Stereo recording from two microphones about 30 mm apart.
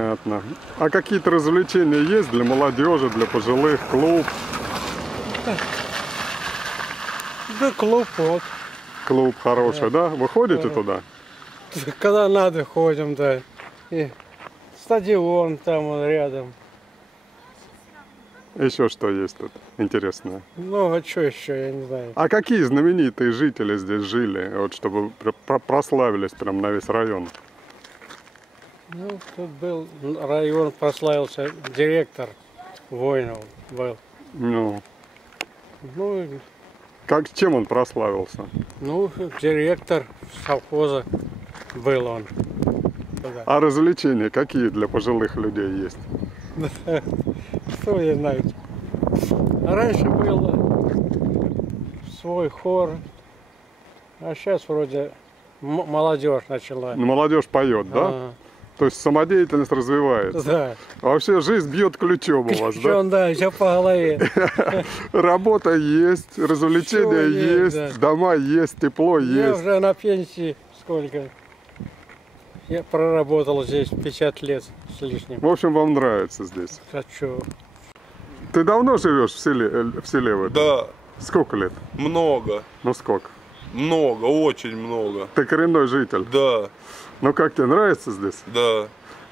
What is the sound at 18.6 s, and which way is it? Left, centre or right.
Speech, centre.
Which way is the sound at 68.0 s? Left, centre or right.
Centre.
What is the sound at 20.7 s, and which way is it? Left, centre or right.
Speech, centre.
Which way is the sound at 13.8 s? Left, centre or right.
Centre.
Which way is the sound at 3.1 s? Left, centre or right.
Right.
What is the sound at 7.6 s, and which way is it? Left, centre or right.
Speech, centre.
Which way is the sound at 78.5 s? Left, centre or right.
Centre.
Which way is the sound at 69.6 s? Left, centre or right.
Centre.